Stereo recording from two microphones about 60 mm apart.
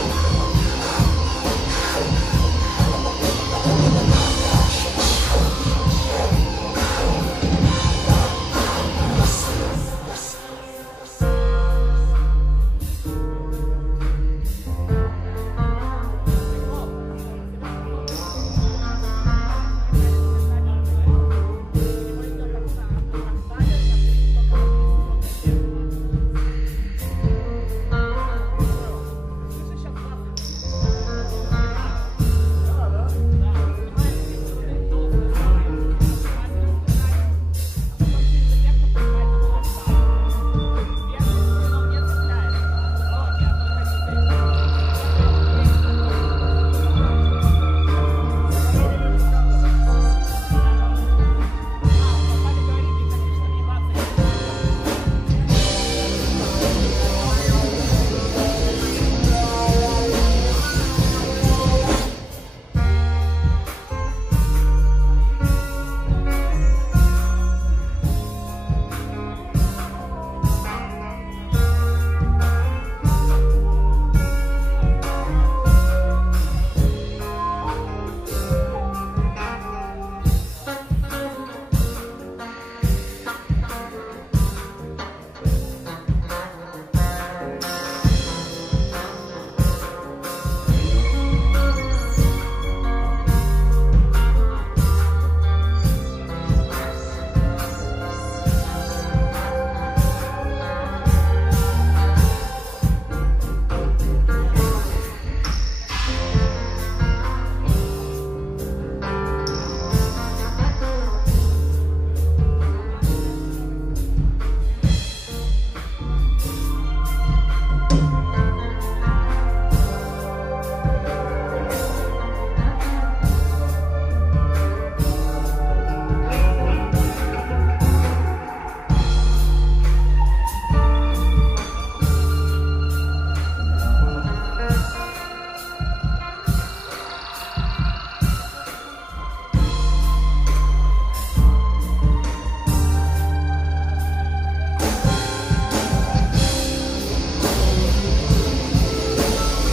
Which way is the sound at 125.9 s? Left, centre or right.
Centre.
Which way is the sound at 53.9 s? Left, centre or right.
Centre.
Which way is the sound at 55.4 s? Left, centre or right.
Centre.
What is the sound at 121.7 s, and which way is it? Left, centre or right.
Music, centre.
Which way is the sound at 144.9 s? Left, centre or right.
Centre.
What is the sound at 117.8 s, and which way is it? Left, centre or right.
Music, centre.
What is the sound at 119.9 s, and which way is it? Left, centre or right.
Music, centre.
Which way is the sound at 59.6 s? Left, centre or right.
Centre.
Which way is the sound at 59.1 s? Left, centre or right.
Centre.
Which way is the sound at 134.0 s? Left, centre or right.
Centre.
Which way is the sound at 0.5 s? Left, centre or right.
Centre.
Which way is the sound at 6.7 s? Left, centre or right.
Centre.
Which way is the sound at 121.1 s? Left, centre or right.
Centre.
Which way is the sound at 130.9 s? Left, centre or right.
Centre.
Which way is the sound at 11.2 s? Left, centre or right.
Centre.